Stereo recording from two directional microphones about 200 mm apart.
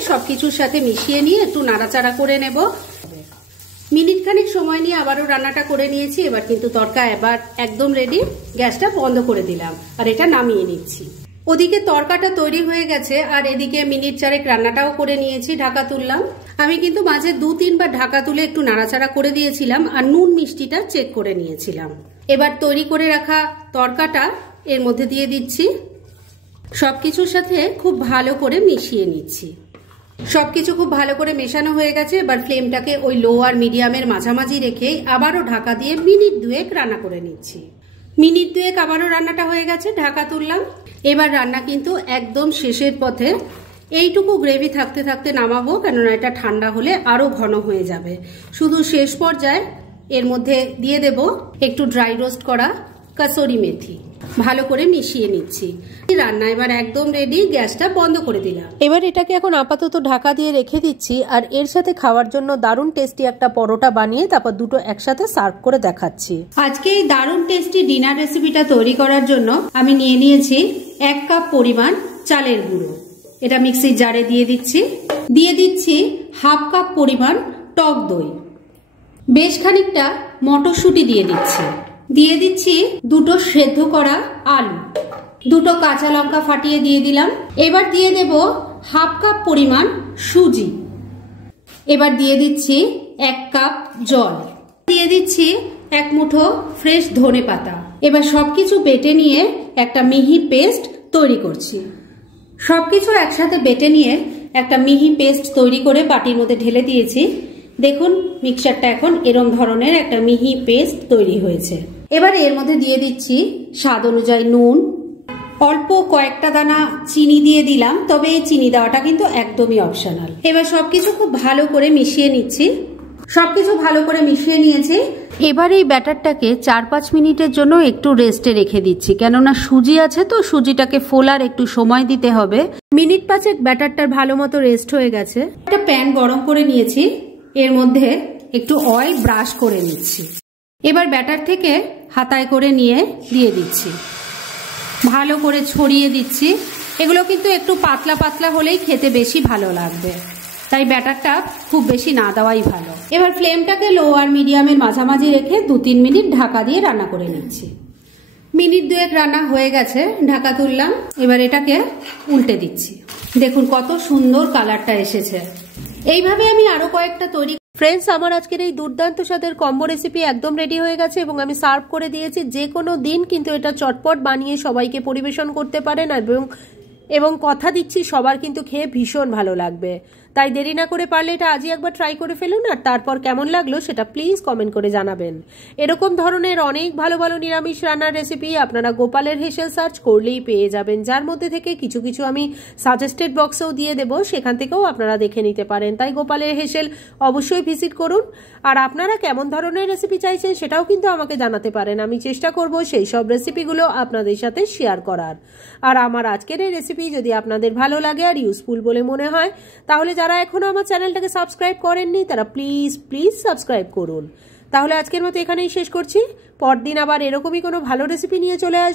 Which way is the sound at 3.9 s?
40° right (ahead or behind).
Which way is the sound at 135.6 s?
30° right (ahead or behind).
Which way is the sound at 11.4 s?
40° right (ahead or behind).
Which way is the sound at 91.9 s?
25° left (ahead or behind).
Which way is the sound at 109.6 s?
30° left (ahead or behind).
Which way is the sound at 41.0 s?
50° right (ahead or behind).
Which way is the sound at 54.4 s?
55° right (ahead or behind).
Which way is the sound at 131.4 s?
Centre (ahead or behind).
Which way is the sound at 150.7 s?
45° right (ahead or behind).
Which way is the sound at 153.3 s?
30° right (ahead or behind).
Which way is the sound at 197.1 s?
10° left (ahead or behind).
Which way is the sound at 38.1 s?
35° right (ahead or behind).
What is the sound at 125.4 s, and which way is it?
A woman's voice, 5° right (ahead or behind).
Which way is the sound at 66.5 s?
35° left (ahead or behind).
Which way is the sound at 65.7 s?
15° right (ahead or behind).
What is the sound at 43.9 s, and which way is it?
A woman's voice, 50° right (ahead or behind).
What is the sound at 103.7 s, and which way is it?
A woman's voice, 30° left (ahead or behind).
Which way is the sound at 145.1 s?
50° right (ahead or behind).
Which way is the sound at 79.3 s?
25° left (ahead or behind).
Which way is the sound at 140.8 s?
45° right (ahead or behind).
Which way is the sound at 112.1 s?
15° left (ahead or behind).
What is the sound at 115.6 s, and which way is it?
A woman's voice, 30° left (ahead or behind).